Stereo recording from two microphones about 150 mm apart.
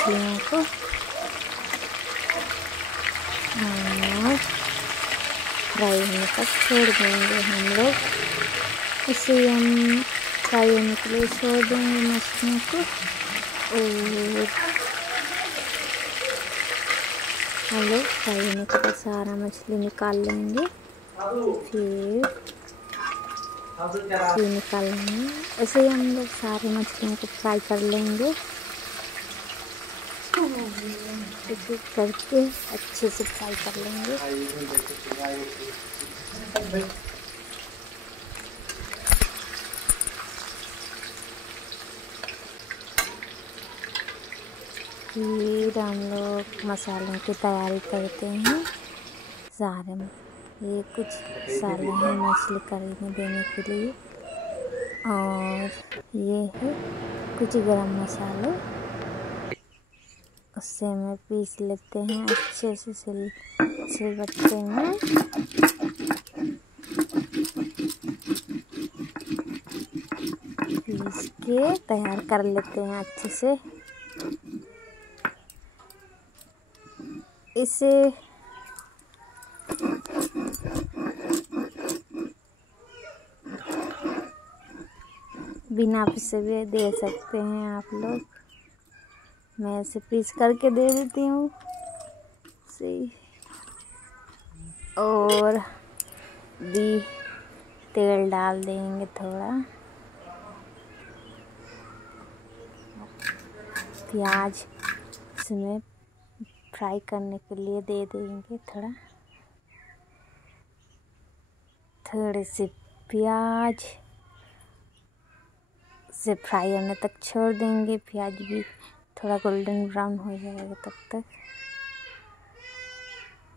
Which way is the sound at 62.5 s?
15° left (ahead or behind).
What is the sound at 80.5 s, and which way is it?
Keys jangling, centre (ahead or behind).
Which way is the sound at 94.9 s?
20° left (ahead or behind).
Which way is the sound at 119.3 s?
5° right (ahead or behind).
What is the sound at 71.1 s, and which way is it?
Speech, 25° left (ahead or behind).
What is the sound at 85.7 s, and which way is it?
A woman's voice, 15° left (ahead or behind).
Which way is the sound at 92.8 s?
20° left (ahead or behind).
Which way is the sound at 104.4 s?
10° left (ahead or behind).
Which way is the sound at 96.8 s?
10° left (ahead or behind).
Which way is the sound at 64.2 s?
10° left (ahead or behind).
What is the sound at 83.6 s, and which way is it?
Roar, 15° right (ahead or behind).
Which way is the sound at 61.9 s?
15° left (ahead or behind).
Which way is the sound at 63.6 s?
15° left (ahead or behind).